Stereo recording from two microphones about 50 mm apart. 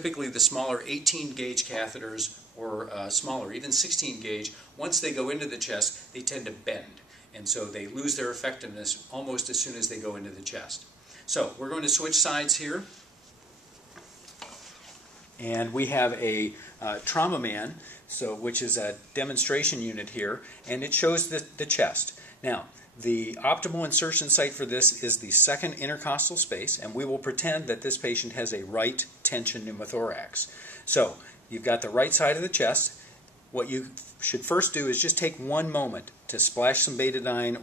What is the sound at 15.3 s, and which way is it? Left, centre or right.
Speech, left.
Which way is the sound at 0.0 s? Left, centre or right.
Centre.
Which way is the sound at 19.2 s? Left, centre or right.
Left.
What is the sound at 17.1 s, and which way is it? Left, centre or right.
Speech, left.